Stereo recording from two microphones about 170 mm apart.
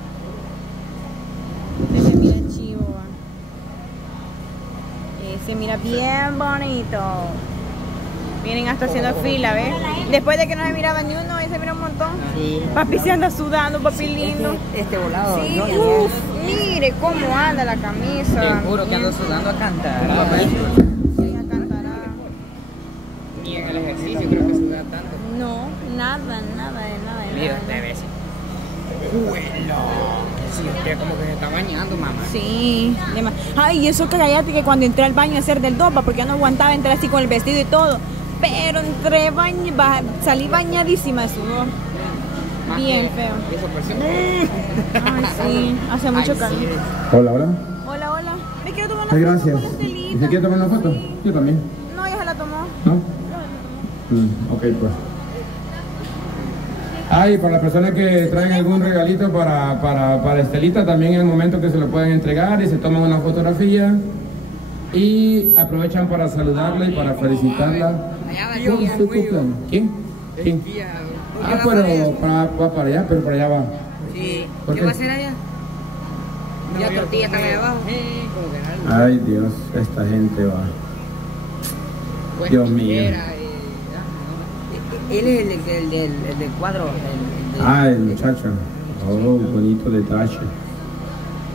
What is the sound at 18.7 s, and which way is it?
Speech, 30° left (ahead or behind).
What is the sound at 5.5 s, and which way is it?
Speech, 25° right (ahead or behind).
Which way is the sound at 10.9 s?
25° left (ahead or behind).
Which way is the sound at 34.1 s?
30° right (ahead or behind).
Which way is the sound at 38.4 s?
35° right (ahead or behind).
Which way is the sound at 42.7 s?
25° right (ahead or behind).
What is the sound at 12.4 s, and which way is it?
Speech, 10° left (ahead or behind).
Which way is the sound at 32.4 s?
40° right (ahead or behind).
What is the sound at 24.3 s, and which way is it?
Speech, 50° right (ahead or behind).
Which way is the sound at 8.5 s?
5° right (ahead or behind).